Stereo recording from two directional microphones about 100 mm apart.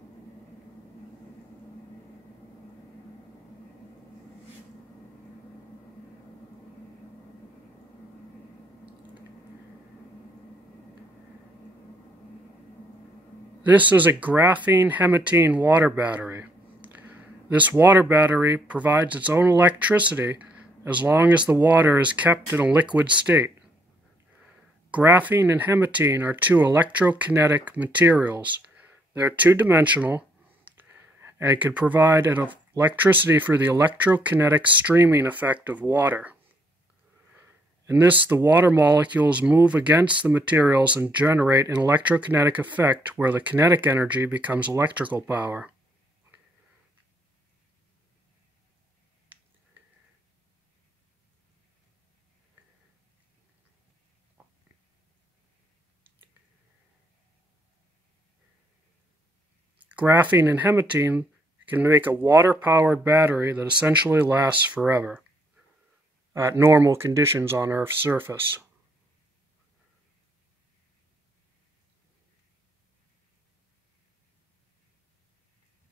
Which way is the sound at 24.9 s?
15° right (ahead or behind).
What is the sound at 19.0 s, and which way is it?
Speech, 15° right (ahead or behind).